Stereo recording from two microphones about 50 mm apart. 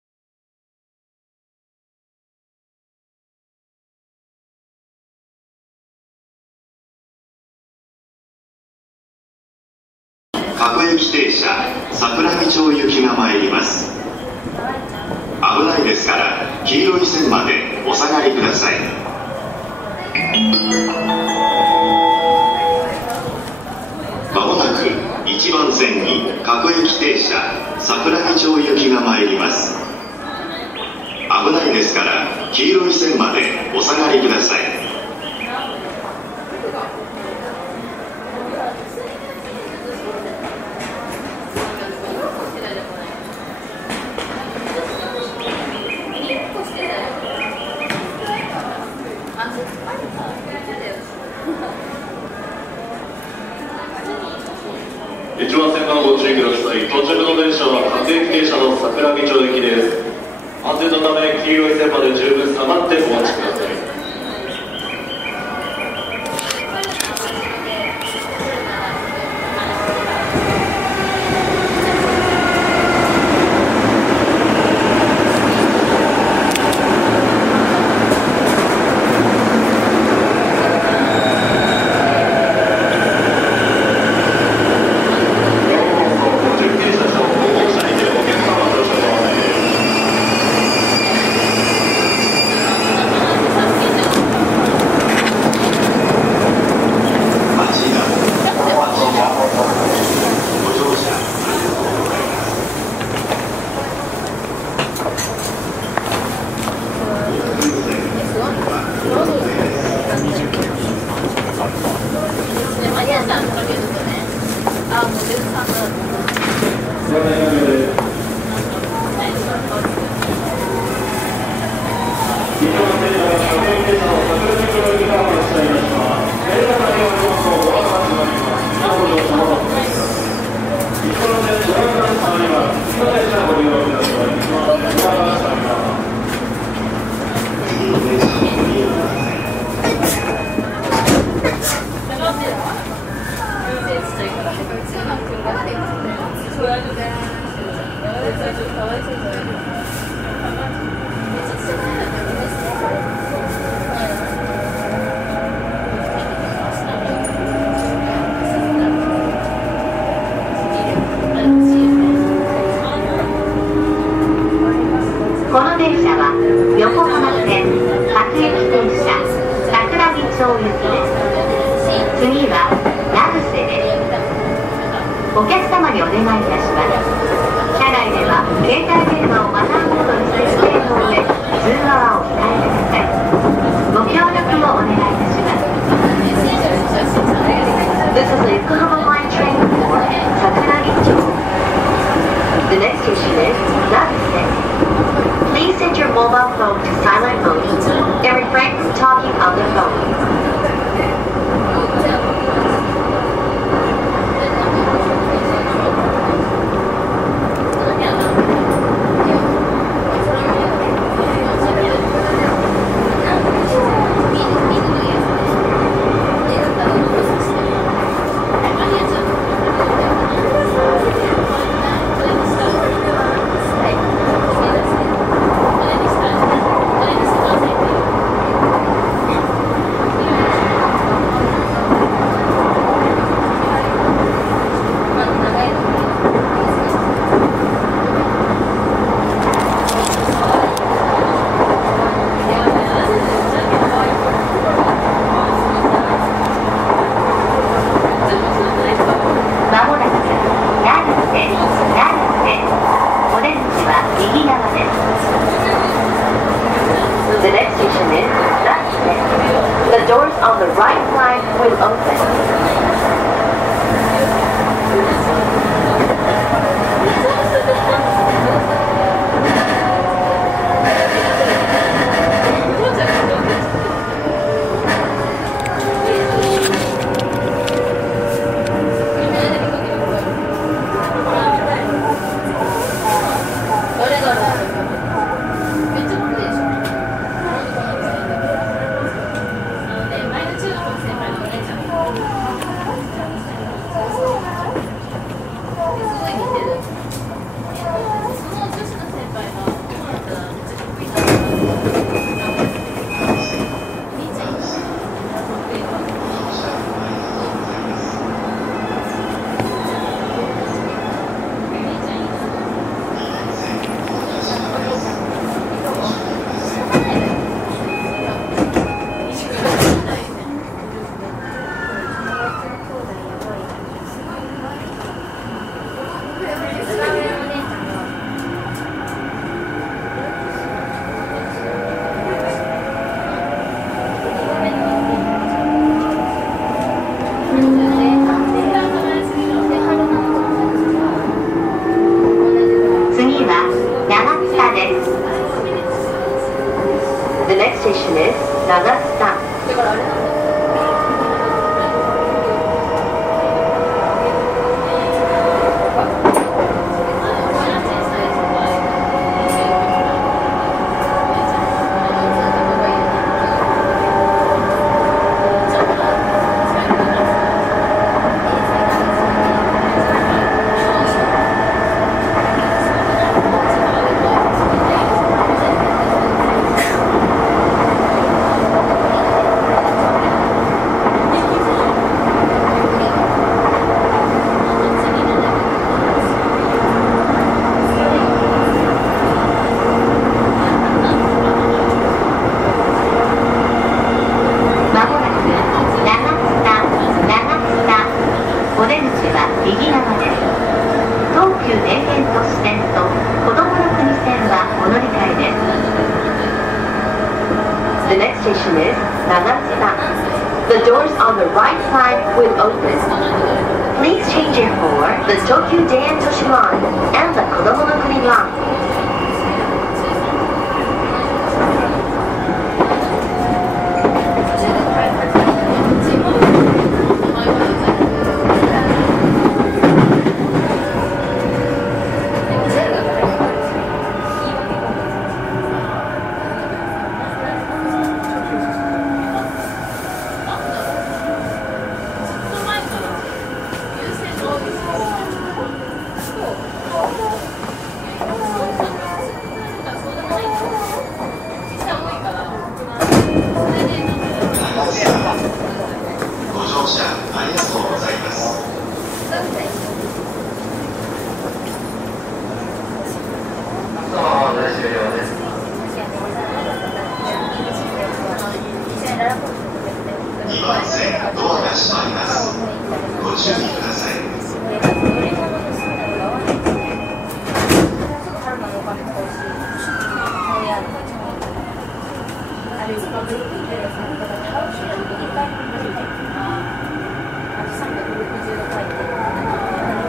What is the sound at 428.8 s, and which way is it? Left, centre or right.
Train, centre.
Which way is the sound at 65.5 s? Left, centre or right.
Centre.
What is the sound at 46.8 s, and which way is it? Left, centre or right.
Bird, left.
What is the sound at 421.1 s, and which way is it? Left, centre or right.
Vehicle, left.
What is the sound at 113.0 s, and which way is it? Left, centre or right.
Chatter, left.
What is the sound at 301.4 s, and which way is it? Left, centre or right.
Train, left.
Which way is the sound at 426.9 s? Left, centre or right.
Centre.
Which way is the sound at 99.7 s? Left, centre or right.
Left.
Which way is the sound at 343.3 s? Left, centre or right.
Left.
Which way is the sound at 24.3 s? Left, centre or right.
Right.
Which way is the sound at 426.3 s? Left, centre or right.
Centre.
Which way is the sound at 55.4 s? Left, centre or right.
Right.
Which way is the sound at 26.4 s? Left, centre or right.
Right.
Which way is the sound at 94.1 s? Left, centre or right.
Centre.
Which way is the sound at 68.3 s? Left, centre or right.
Left.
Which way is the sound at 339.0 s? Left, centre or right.
Centre.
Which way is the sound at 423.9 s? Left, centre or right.
Centre.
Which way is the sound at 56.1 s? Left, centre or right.
Right.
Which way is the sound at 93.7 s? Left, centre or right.
Left.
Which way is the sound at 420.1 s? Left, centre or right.
Centre.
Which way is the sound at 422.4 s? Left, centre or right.
Centre.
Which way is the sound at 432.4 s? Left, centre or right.
Centre.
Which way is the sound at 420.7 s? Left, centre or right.
Centre.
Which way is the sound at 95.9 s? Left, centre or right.
Left.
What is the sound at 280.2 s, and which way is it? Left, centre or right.
Train, centre.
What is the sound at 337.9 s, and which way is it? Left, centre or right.
Vehicle, left.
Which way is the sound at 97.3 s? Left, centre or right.
Left.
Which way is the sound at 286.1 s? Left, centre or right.
Centre.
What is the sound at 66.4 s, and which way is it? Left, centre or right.
Music, centre.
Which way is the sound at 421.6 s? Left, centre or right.
Centre.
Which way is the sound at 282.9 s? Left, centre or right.
Centre.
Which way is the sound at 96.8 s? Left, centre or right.
Centre.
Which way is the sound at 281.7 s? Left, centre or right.
Centre.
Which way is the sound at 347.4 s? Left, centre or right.
Centre.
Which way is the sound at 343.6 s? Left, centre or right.
Left.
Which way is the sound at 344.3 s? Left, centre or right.
Centre.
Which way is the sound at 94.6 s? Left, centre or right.
Centre.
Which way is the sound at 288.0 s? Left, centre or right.
Centre.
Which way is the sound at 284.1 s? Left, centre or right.
Centre.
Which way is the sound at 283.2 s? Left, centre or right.
Centre.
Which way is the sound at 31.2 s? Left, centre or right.
Right.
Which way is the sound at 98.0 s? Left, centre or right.
Left.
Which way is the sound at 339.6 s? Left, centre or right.
Left.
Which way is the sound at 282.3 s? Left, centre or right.
Centre.